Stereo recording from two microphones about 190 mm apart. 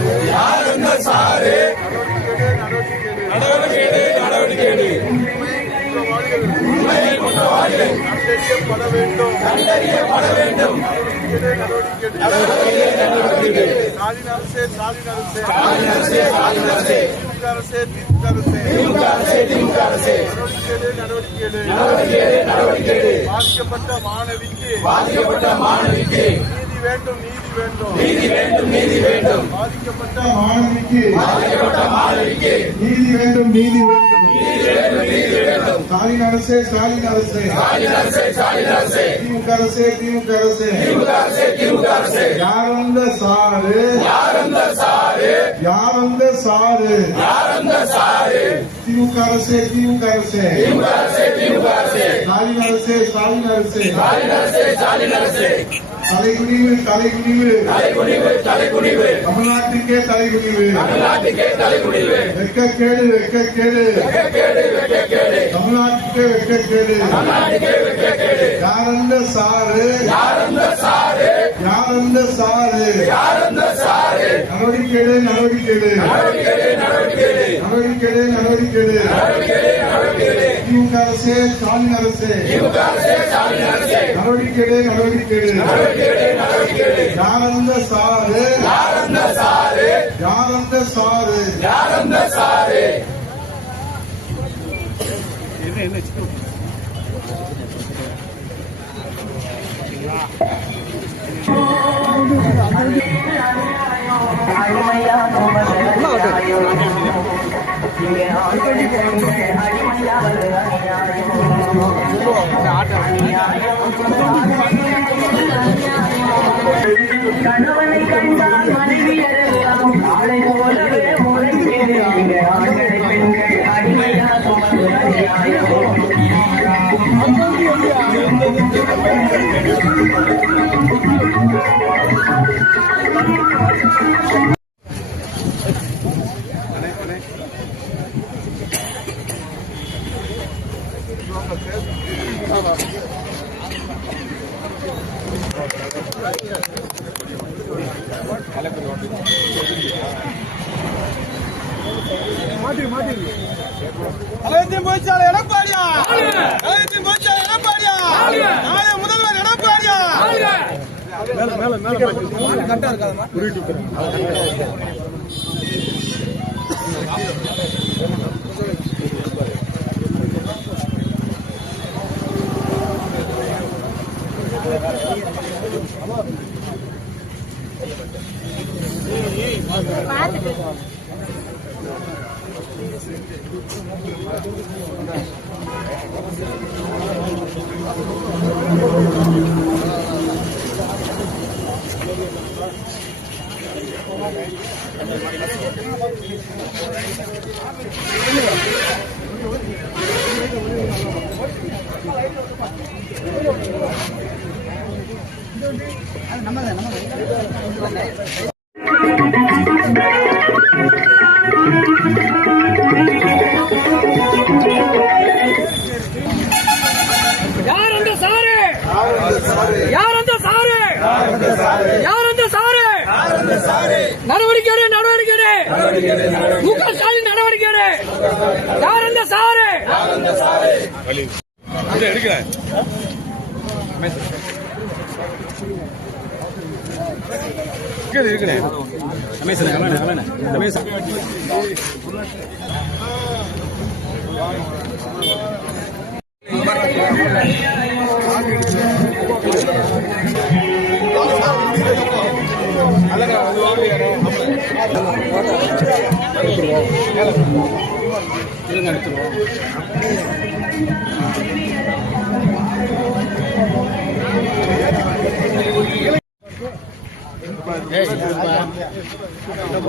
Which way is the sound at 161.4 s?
25° left (ahead or behind).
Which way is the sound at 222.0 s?
25° right (ahead or behind).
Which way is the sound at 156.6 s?
20° left (ahead or behind).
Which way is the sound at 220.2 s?
15° left (ahead or behind).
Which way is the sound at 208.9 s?
10° right (ahead or behind).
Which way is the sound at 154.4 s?
15° left (ahead or behind).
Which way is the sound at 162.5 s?
60° left (ahead or behind).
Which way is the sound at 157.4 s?
20° left (ahead or behind).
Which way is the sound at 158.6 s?
20° left (ahead or behind).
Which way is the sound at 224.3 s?
25° left (ahead or behind).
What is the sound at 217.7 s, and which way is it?
Vehicle, 40° left (ahead or behind).